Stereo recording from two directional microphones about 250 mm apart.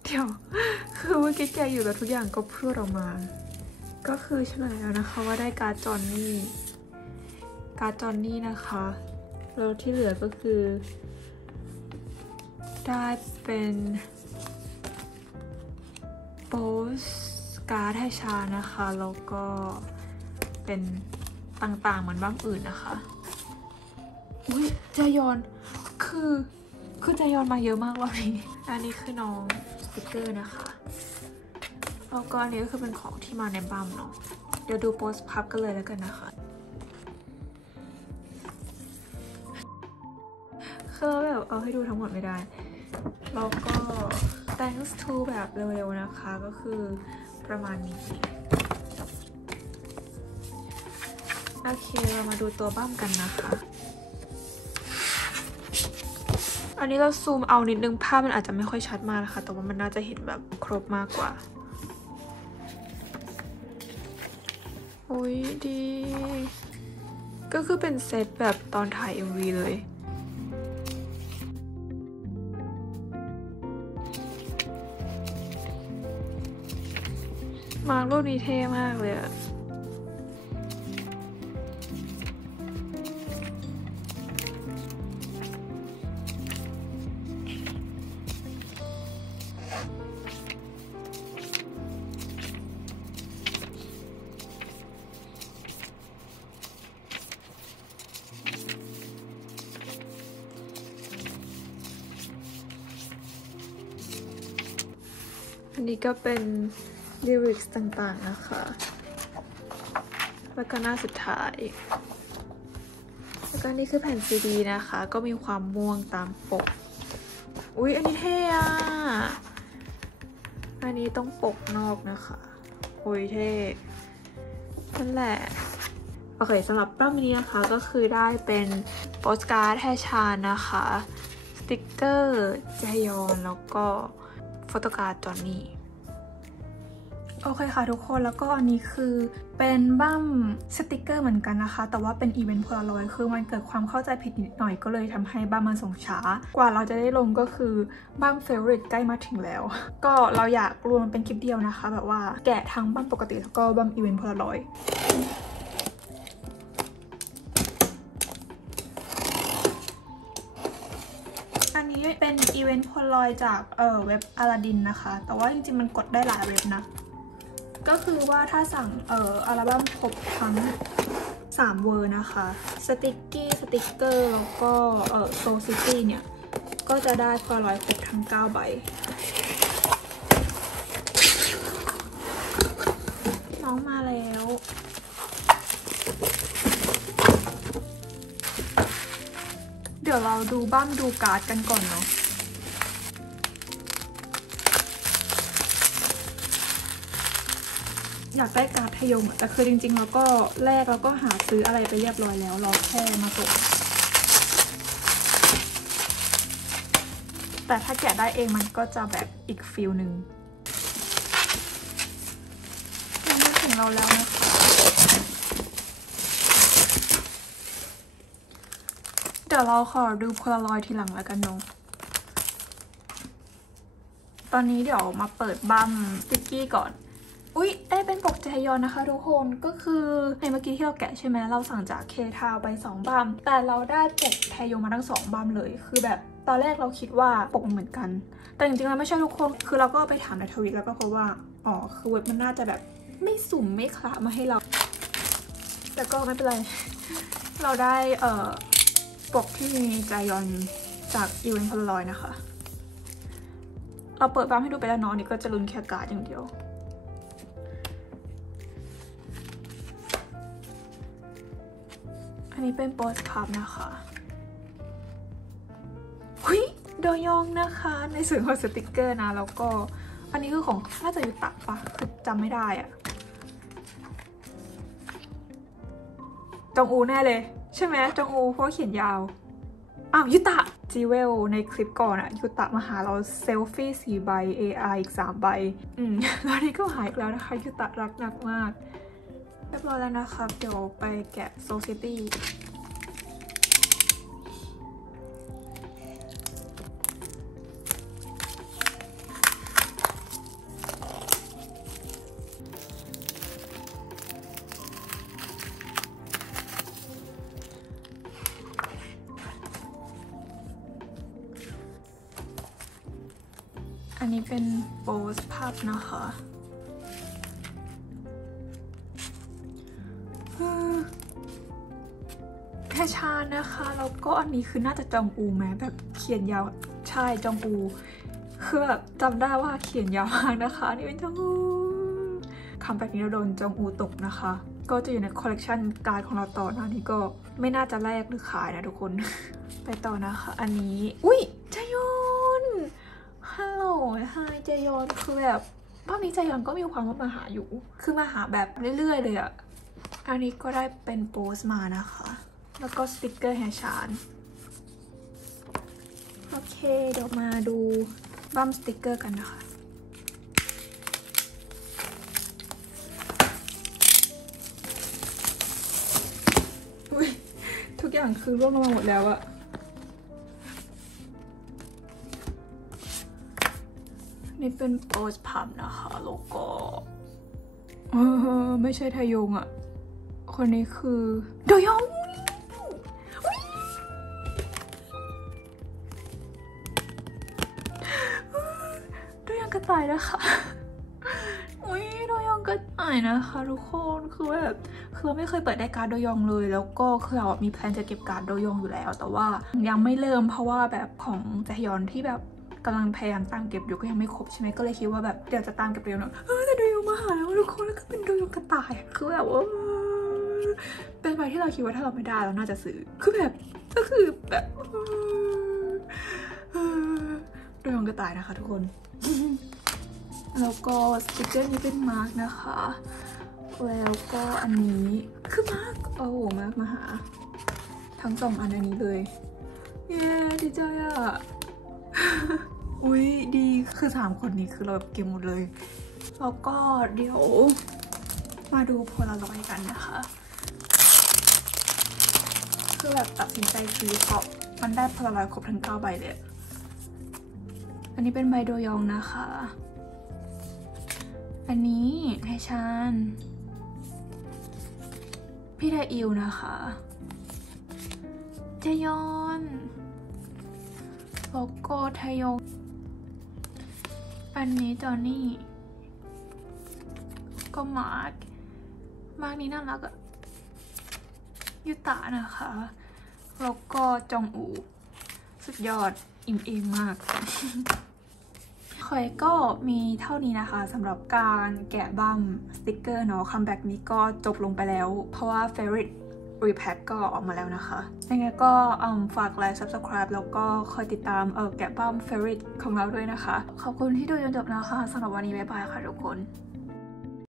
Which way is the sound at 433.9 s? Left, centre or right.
Centre.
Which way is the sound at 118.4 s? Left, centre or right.
Centre.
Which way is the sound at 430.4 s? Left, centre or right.
Centre.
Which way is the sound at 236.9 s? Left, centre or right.
Centre.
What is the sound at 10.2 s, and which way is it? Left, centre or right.
Speech, centre.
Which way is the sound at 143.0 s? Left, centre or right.
Centre.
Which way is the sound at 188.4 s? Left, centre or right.
Centre.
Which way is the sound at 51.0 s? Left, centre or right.
Centre.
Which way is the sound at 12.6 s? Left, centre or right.
Centre.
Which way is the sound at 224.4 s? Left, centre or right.
Centre.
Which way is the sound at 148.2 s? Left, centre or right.
Centre.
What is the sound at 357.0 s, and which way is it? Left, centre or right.
Speech, centre.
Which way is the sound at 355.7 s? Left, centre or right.
Centre.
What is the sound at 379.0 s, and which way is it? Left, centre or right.
A woman's voice, centre.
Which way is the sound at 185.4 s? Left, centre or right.
Centre.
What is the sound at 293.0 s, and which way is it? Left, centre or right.
Music, centre.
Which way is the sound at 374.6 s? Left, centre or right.
Centre.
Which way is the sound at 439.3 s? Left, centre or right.
Centre.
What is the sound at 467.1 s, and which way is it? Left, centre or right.
Music, centre.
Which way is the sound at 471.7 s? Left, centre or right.
Centre.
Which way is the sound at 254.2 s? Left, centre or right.
Centre.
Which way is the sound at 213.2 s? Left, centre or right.
Centre.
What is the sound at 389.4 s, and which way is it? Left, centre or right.
Speech, centre.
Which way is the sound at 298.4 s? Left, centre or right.
Centre.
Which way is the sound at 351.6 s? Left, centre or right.
Centre.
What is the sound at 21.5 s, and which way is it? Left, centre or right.
Speech, centre.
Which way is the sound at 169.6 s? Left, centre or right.
Centre.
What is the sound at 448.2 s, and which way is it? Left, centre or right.
Speech, centre.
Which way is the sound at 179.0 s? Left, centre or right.
Centre.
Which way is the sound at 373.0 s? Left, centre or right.
Centre.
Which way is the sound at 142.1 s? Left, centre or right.
Centre.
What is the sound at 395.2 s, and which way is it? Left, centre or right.
A woman's voice, centre.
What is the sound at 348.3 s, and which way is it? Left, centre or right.
A woman's voice, centre.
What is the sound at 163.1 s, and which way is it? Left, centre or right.
A woman's voice, centre.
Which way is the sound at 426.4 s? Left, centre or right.
Centre.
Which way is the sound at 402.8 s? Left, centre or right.
Centre.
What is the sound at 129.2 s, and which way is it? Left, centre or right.
Speech, centre.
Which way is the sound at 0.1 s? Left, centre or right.
Centre.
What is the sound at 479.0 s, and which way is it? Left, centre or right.
A woman's voice, centre.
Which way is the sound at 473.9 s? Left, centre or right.
Centre.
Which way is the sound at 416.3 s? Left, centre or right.
Centre.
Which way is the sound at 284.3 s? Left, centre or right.
Centre.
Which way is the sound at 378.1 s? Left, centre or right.
Centre.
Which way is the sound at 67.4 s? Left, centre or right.
Centre.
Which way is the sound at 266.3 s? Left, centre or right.
Centre.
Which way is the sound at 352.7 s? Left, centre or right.
Centre.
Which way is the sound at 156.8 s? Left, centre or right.
Centre.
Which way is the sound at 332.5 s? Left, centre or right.
Centre.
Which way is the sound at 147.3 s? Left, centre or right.
Centre.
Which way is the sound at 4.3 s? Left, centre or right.
Centre.